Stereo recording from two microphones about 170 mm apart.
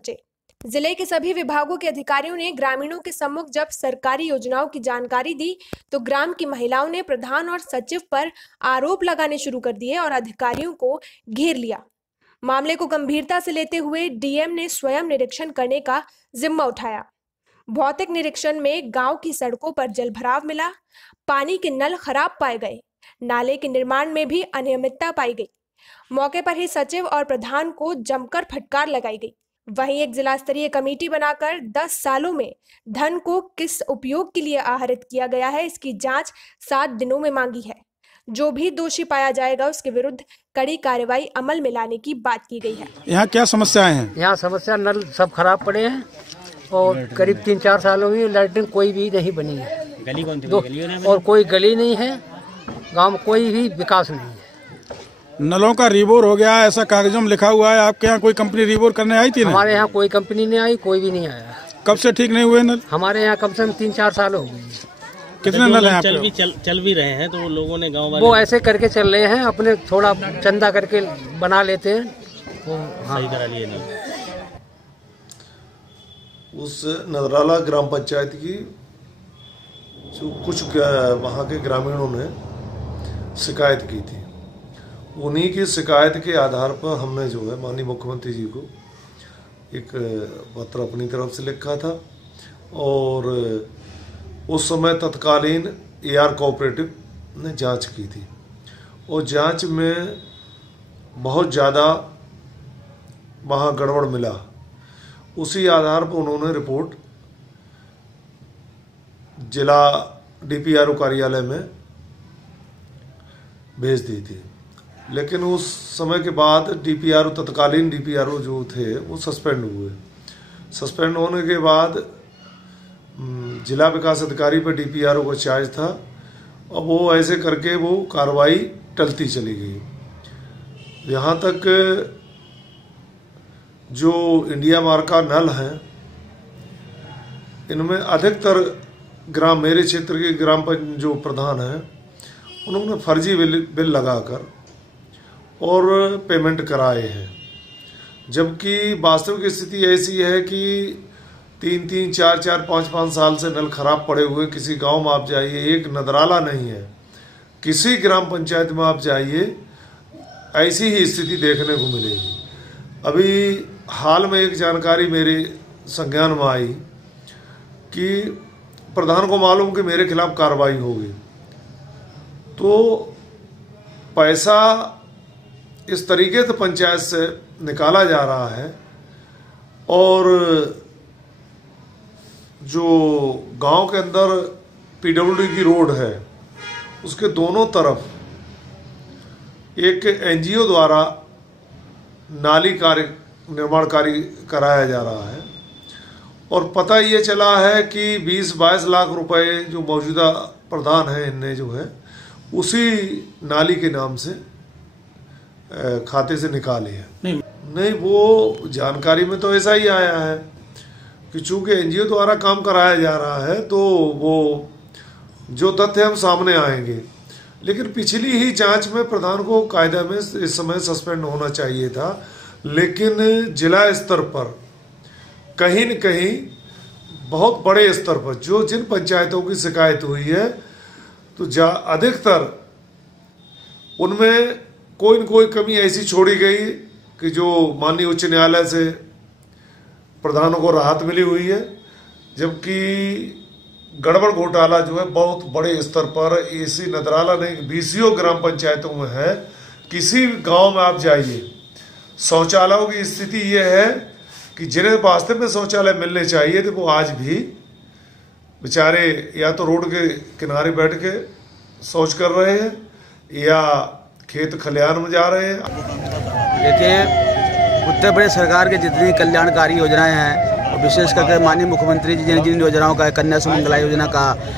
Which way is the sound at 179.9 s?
10° left (ahead or behind).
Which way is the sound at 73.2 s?
30° right (ahead or behind).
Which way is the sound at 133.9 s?
10° left (ahead or behind).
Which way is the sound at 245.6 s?
25° right (ahead or behind).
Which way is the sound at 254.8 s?
Centre (ahead or behind).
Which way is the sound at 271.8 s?
5° left (ahead or behind).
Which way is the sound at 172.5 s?
10° left (ahead or behind).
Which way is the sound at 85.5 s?
5° left (ahead or behind).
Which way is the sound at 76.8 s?
5° left (ahead or behind).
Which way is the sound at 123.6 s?
10° left (ahead or behind).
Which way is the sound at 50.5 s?
Centre (ahead or behind).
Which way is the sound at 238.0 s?
5° left (ahead or behind).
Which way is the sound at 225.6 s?
10° left (ahead or behind).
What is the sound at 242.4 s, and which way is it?
A man's voice, centre (ahead or behind).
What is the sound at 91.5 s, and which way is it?
Speech, 5° left (ahead or behind).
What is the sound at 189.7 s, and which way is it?
A man's voice, 5° left (ahead or behind).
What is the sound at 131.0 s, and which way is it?
A man's voice, 10° left (ahead or behind).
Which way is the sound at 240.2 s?
5° left (ahead or behind).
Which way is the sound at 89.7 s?
5° left (ahead or behind).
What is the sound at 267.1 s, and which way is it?
Emergency vehicle, 60° left (ahead or behind).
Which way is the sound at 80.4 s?
5° left (ahead or behind).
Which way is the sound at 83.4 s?
10° left (ahead or behind).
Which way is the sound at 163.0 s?
10° left (ahead or behind).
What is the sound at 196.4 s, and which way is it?
Speech, 5° left (ahead or behind).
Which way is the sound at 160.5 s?
5° left (ahead or behind).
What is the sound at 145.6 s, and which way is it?
A man's voice, 10° left (ahead or behind).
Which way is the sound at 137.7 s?
10° left (ahead or behind).